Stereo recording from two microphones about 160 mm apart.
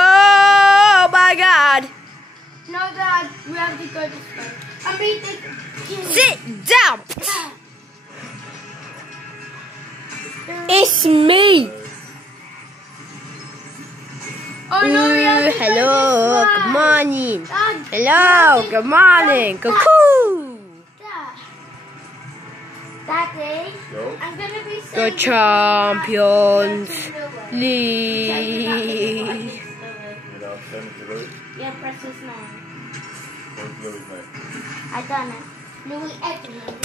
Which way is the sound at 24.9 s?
10° right (ahead or behind).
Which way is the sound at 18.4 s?
15° right (ahead or behind).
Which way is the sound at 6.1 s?
5° right (ahead or behind).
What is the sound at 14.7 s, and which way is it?
Speech, 10° right (ahead or behind).